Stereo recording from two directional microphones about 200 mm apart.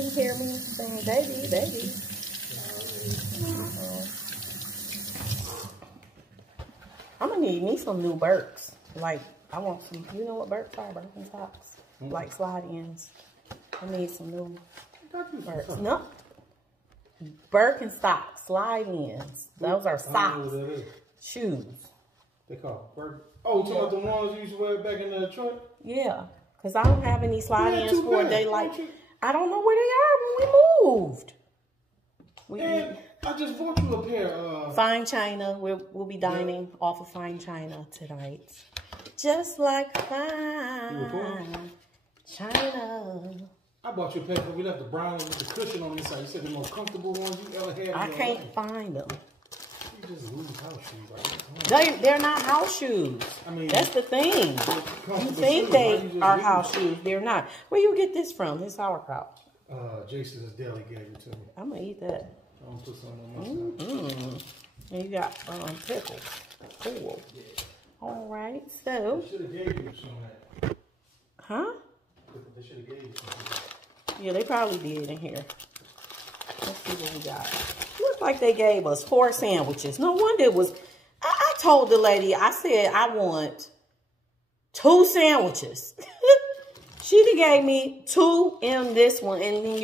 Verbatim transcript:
Hear me saying, baby, baby. Uh, I'm gonna need me some new Birks. Like, I want some, you know what Birks are? Birkenstocks. Mm-hmm. Like slide ins. I need some new Birks. No. Birkenstocks, slide ins. Those are socks. Shoes. They call Birk. Oh, you talking about the ones you used to wear back in the truck? Yeah. Because I don't have any slide ins for a day like. I don't know where they are when we moved. We, and I just bought you a pair of... Fine China. We'll, we'll be dining yeah. off of Fine China tonight. Just like Fine China. I bought you a pair because we left the brown ones with the cushion on this side. You said the most comfortable ones you ever had. I can't life. find them. You just lose house shoes, right? They, they're not house shoes. I mean, that's the thing. You think shoes, they you are house shoes. They're not. Where you get this from? This sauerkraut. Uh, Jason's Deli gave it to me. I'm going to eat that. I'm going to put some on my mm-hmm. side. And you got um, pickles. Cool. Yeah. All right, so. They should have gave you some of that. Huh? They should have gave you some. Yeah, they probably did in here. Let's see what we got. Looks like they gave us four sandwiches. No wonder it was. I, I told the lady, I said, I want two sandwiches. She gave me two in this one, and then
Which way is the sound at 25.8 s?
15° right (ahead or behind).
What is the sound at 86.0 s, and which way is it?
Whimper, centre (ahead or behind).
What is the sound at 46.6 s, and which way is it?
Speech, 35° left (ahead or behind).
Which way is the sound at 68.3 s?
5° right (ahead or behind).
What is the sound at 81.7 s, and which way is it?
A woman's voice, centre (ahead or behind).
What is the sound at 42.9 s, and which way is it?
A woman's voice, 5° left (ahead or behind).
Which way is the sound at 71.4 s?
5° right (ahead or behind).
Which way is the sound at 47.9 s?
10° right (ahead or behind).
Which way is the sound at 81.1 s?
Centre (ahead or behind).